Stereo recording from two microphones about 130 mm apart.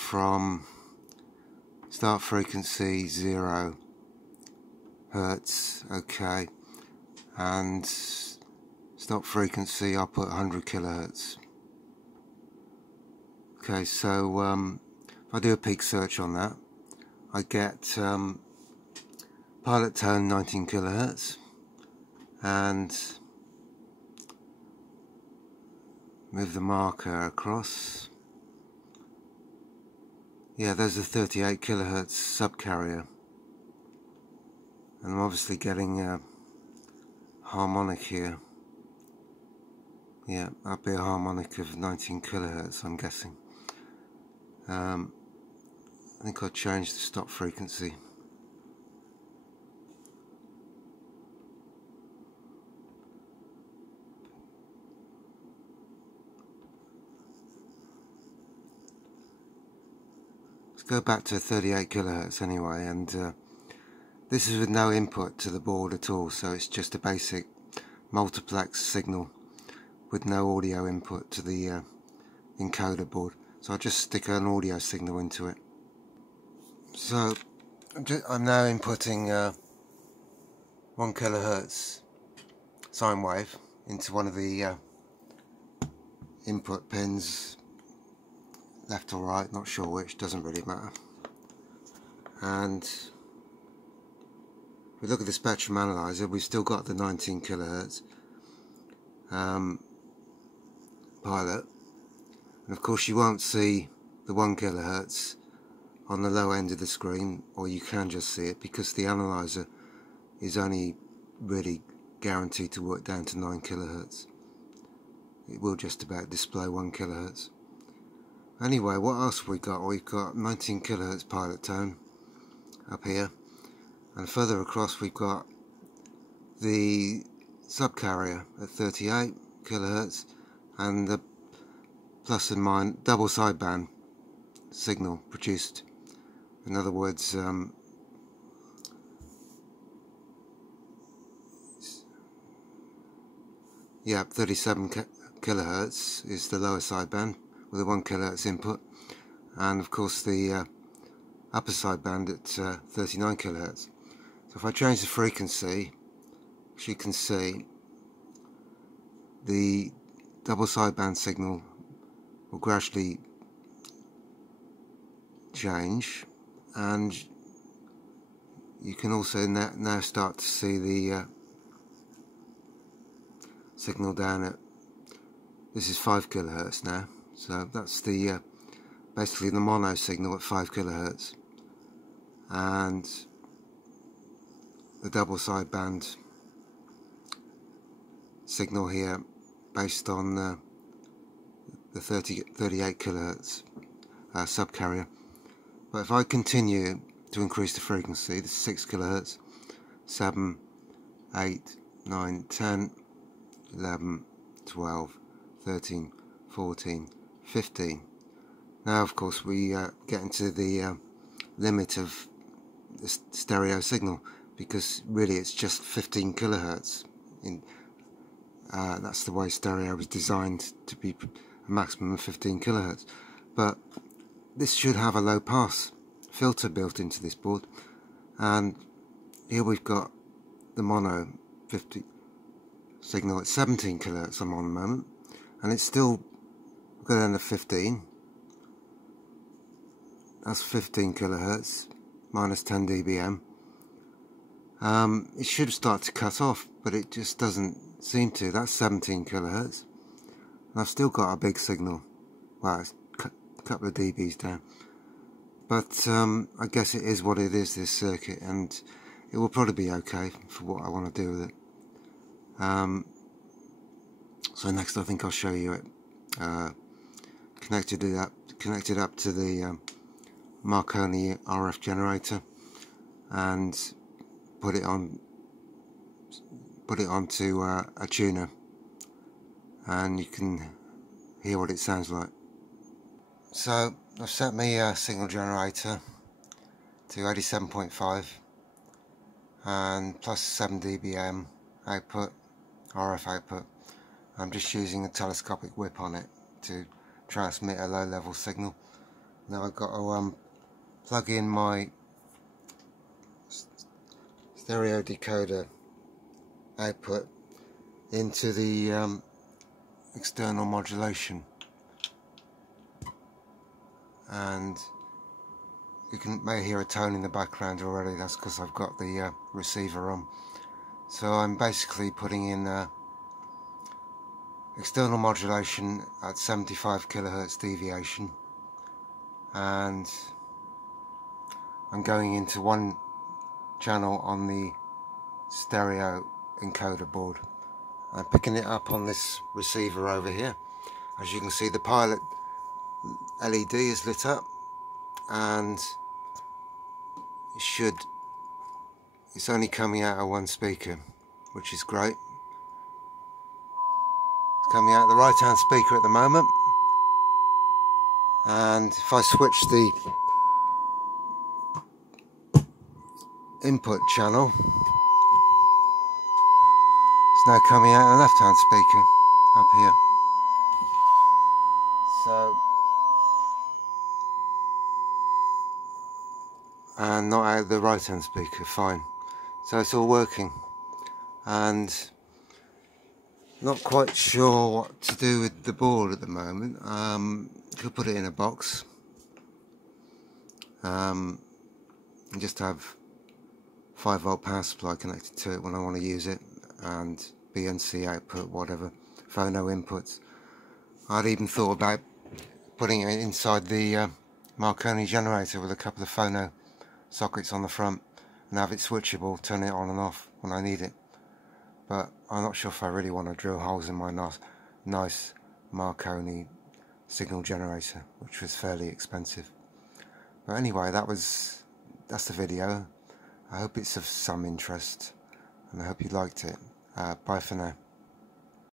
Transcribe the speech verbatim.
from start frequency zero hertz, okay, and stop frequency I'll put one hundred kilohertz. Okay, so um, if I do a peak search on that, I get um, pilot tone nineteen kilohertz and move the marker across. Yeah, there's a thirty-eight kilohertz subcarrier, and I'm obviously getting a harmonic here. Yeah, that'd be a harmonic of nineteen kilohertz, I'm guessing. Um, I think I'll change the stop frequency. Let's go back to thirty-eight kilohertz anyway, and uh, this is with no input to the board at all, so it's just a basic multiplex signal with no audio input to the uh, encoder board. So I'll just stick an audio signal into it. So I'm, just, I'm now inputting uh, one kilohertz sine wave into one of the uh, input pins, left or right, not sure which, doesn't really matter. And if we look at the spectrum analyzer, we've still got the nineteen kilohertz um, pilot, and of course you won't see the one kilohertz on the low end of the screen, or you can just see it because the analyzer is only really guaranteed to work down to nine kilohertz. It will just about display one kilohertz. Anyway, what else have we got? We've got nineteen kilohertz pilot tone up here, and further across we've got the subcarrier at thirty-eight kilohertz and the plus and minus double sideband signal produced. In other words, um, yeah, thirty-seven kilohertz is the lower sideband with a one kilohertz input, and of course the uh, upper sideband at uh, thirty-nine kilohertz. So if I change the frequency, as you can see, the double sideband signal will gradually change, and you can also now start to see the uh, signal down at, this is five kilohertz now, so that's the uh, basically the mono signal at five kilohertz, and the double sideband signal here based on uh, the thirty, thirty-eight kilohertz uh, subcarrier. But if I continue to increase the frequency, this is six kilohertz, seven, eight, nine, ten, eleven, twelve, thirteen, fourteen, fifteen. Now of course we uh, get into the uh, limit of the stereo signal, because really it's just fifteen kilohertz in Uh, that's the way stereo was designed, to be a maximum of fifteen kilohertz. But this should have a low pass filter built into this board, and here we've got the mono fifty signal at seventeen kilohertz I'm on at the moment, and it's still going down to fifteen. That's fifteen kilohertz minus ten D B M. Um, it should start to cut off, but it just doesn't seem to. That's seventeen kilohertz, and I've still got a big signal. Wow, it's a couple of dBs down. But um, I guess it is what it is, this circuit, and it will probably be okay for what I want to do with it. Um, so next I think I'll show you it uh, connected it up, connected up to the um, Marconi R F generator, and put it on, put it onto uh, a tuner, and you can hear what it sounds like. So I've set my uh, signal generator to eighty-seven point five and plus seven D B M output, R F output. I'm just using a telescopic whip on it to transmit a low level signal. Now I've got to um, plug in my stereo decoder output into the um, external modulation, and you can may hear a tone in the background already. That's because I've got the uh, receiver on. So I'm basically putting in uh, external modulation at seventy-five kilohertz deviation, and I'm going into one channel on the stereo encoder board. I'm picking it up on this receiver over here. As you can see, the pilot L E D is lit up, and it should it's only coming out of one speaker, which is great. It's coming out of the right hand speaker at the moment, and if I switch the input channel, it's now coming out of the left hand speaker up here. So, and not out of the right hand speaker, fine. So it's all working, and not quite sure what to do with the board at the moment. Um, could put it in a box um, and just have five volt power supply connected to it when I want to use it, and B N C output, whatever, phono inputs. I'd even thought about putting it inside the uh, Marconi generator with a couple of phono sockets on the front and have it switchable, turn it on and off when I need it. But I'm not sure if I really want to drill holes in my nice, nice Marconi signal generator, which was fairly expensive. But anyway, that was that's the video. I hope it's of some interest, and I hope you liked it. Uh, bye for now.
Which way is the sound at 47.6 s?
10° left (ahead or behind).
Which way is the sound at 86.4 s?
Centre (ahead or behind).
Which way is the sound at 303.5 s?
30° right (ahead or behind).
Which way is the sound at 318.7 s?
5° right (ahead or behind).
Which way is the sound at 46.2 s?
5° left (ahead or behind).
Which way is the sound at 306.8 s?
5° left (ahead or behind).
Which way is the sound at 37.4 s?
15° left (ahead or behind).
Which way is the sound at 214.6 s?
Centre (ahead or behind).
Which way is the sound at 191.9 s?
Centre (ahead or behind).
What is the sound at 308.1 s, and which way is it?
Speech, 25° right (ahead or behind).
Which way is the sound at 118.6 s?
5° left (ahead or behind).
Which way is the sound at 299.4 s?
30° right (ahead or behind).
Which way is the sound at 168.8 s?
5° left (ahead or behind).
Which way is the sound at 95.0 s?
Centre (ahead or behind).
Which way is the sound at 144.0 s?
Centre (ahead or behind).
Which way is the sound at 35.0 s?
20° left (ahead or behind).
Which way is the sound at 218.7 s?
5° left (ahead or behind).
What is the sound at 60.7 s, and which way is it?
Speech, 10° left (ahead or behind).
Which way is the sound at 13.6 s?
10° left (ahead or behind).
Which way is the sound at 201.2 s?
5° right (ahead or behind).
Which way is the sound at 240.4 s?
15° left (ahead or behind).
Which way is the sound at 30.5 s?
10° left (ahead or behind).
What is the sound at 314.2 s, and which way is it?
Speech, centre (ahead or behind).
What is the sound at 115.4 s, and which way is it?
Speech, 5° left (ahead or behind).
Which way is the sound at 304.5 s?
5° left (ahead or behind).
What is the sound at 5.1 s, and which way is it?
Speech, 20° left (ahead or behind).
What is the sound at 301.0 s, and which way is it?
Speech, 20° right (ahead or behind).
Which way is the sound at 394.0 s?
10° right (ahead or behind).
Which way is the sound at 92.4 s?
Centre (ahead or behind).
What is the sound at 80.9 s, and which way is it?
Speech, centre (ahead or behind).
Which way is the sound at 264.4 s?
Centre (ahead or behind).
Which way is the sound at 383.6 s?
20° left (ahead or behind).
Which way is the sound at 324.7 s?
5° right (ahead or behind).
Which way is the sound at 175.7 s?
10° left (ahead or behind).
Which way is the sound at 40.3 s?
15° left (ahead or behind).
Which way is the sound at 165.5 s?
Centre (ahead or behind).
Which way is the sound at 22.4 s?
5° left (ahead or behind).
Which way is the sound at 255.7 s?
10° left (ahead or behind).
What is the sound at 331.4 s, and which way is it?
Speech, 15° right (ahead or behind).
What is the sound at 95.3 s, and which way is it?
Speech, centre (ahead or behind).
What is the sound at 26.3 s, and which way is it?
Speech, 10° left (ahead or behind).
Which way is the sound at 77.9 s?
10° left (ahead or behind).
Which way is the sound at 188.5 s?
Centre (ahead or behind).